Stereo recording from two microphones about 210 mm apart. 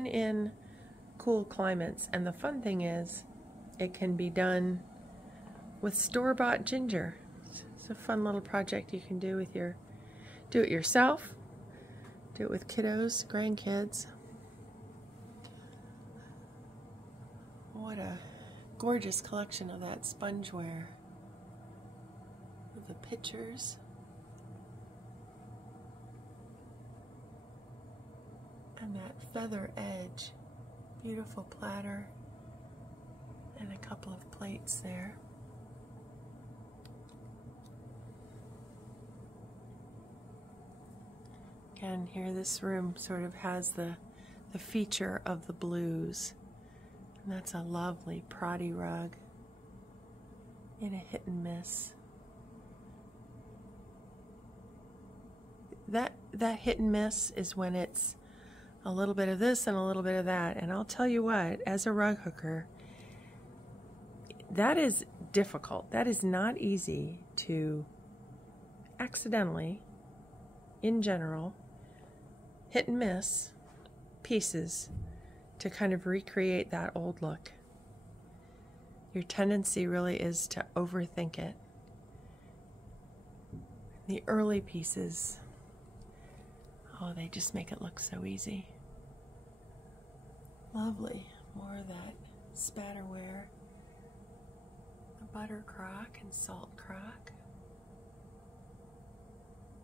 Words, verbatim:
in cool climates, and the fun thing is it can be done with store-bought ginger. It's a fun little project you can do with your do it yourself, do it with kiddos, grandkids. What a gorgeous collection of that spongeware with the pictures. And that feather edge. Beautiful platter and a couple of plates there. Again, here this room sort of has the, the feature of the blues. And that's a lovely Prati rug in a hit and miss. That, that hit and miss is when it's a little bit of this and a little bit of that. And I'll tell you what, as a rug hooker, that is difficult. That is not easy to accidentally, in general, hit and miss pieces to kind of recreate that old look. Your tendency really is to overthink it. The early pieces, oh, they just make it look so easy. Lovely. More of that spatterware. The butter crock and salt crock.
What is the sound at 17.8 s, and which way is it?
A woman's voice, 15° right (ahead or behind).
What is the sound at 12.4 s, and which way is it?
Speech, 10° right (ahead or behind).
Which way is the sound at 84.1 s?
Centre (ahead or behind).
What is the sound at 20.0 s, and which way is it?
A woman's voice, 25° right (ahead or behind).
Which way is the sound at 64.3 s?
10° left (ahead or behind).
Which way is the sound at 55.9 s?
Centre (ahead or behind).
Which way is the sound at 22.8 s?
25° right (ahead or behind).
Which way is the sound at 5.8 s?
5° right (ahead or behind).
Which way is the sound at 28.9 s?
20° right (ahead or behind).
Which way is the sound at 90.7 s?
15° left (ahead or behind).